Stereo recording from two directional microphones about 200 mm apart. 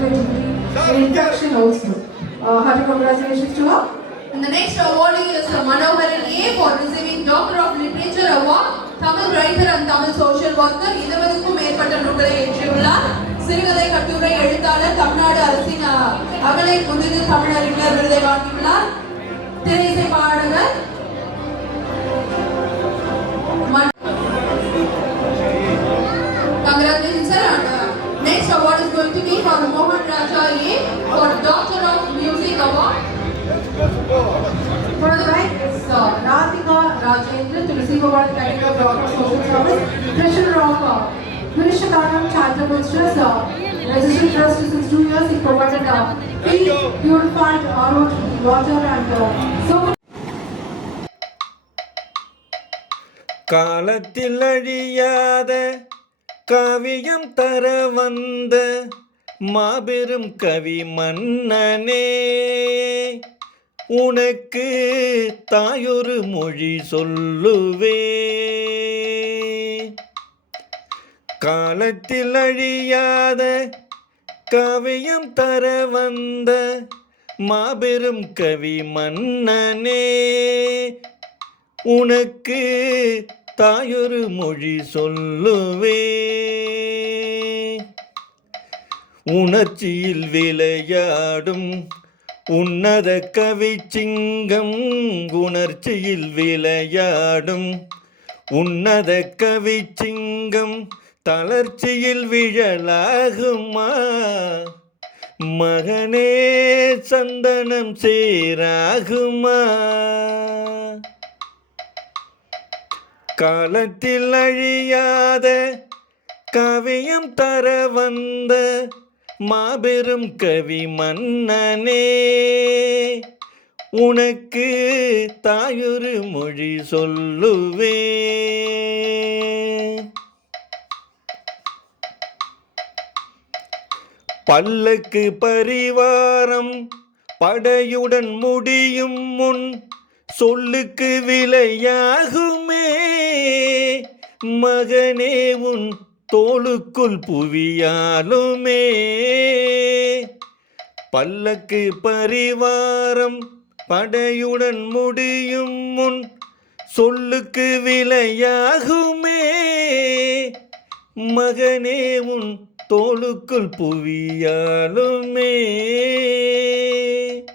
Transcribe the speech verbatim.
Induction also. Uh, happy congratulations to her. And the next awardee is Manoharan A for receiving Doctor of Literature Award, Tamil writer and Tamil social worker. இருபதுக்கும் மேற்பட்ட நூல்களை எழுதியுள்ளார். சிறுகதை, கட்டுரை எழுத்தாளர், தமிழ்நாடு அரசின் அகலை புதிது தமிழறிஞர் விருதை வாங்கியுள்ளார். திரையிசை பாடகர் Congratulations, sir. And uh, next award is going to be for Mohan Raja A for Doctor of Music Award. For the right is uh, Radhika Rajendra to receive award in the category of Doctor of Social Service. Treasurer of uh, Purushottam Charitable Trust, uh, registered trust since two years. He provided uh, free purified R O water and uh, so. காலத்தில் அழியாத காவியம் தர வந்த மாபெரும் கவி மன்னனே, உனக்கு தாயொரு மொழி சொல்லுவே. காலத்தில் அழியாத காவியம் தர வந்த மாபெரும் கவி மன்னனே, உனக்கு தாயொரு மொழி சொல்லுவே. உணர்ச்சியில் விளையாடும் உன்னத கவி சிங்கம், உணர்ச்சியில் விளையாடும் உன்னத கவி சிங்கம், தளர்ச்சியில் விழலாகுமா மகனே சந்தனம் சேராகுமா. காலத்தில் அழியாத காவியம் தர வந்த மாபெரும் கவி மன்னனே, உனக்கு தாயொரு மொழி சொல்லுவே. பல்லக்கு பரிவாரம் படையுடன் முடியும் முன் சொல்லுக்கு விலையாகுமே மகனே உன் தோளுக்குள் புவியாலுமே. பல்லக்கு பரிவாரம் படையுடன் முடியும் முன் சொல்லுக்கு விலையாகுமே மகனே உன் தோளுக்குள் புவியாலுமே.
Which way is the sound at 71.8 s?
50° left (ahead or behind).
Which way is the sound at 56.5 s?
55° left (ahead or behind).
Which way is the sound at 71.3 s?
50° left (ahead or behind).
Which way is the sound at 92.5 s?
40° left (ahead or behind).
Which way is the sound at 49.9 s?
Centre (ahead or behind).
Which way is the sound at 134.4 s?
45° left (ahead or behind).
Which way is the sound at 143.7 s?
45° left (ahead or behind).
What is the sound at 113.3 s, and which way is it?
Music, 45° left (ahead or behind).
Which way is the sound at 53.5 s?
55° left (ahead or behind).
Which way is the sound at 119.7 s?
50° left (ahead or behind).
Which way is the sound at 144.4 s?
40° left (ahead or behind).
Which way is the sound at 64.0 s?
50° left (ahead or behind).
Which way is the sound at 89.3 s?
45° left (ahead or behind).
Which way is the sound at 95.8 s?
45° left (ahead or behind).